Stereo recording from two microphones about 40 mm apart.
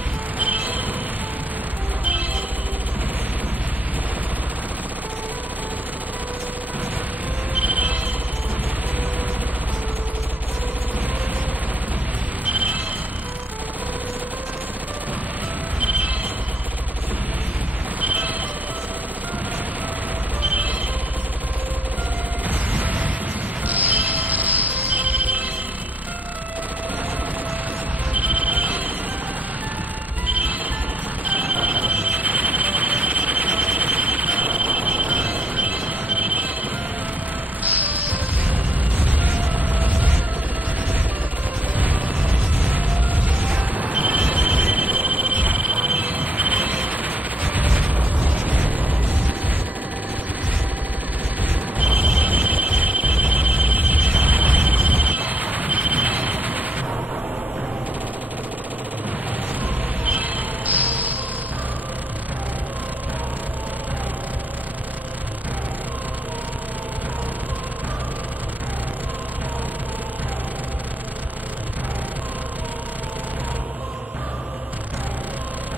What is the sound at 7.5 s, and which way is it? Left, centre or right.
Train, right.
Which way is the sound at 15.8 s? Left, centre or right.
Right.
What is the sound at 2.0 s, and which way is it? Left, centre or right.
Music, right.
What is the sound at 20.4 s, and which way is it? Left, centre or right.
Music, right.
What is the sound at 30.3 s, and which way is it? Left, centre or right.
Music, right.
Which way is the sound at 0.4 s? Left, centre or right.
Right.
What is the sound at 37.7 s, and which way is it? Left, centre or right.
Music, right.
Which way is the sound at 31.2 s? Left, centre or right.
Right.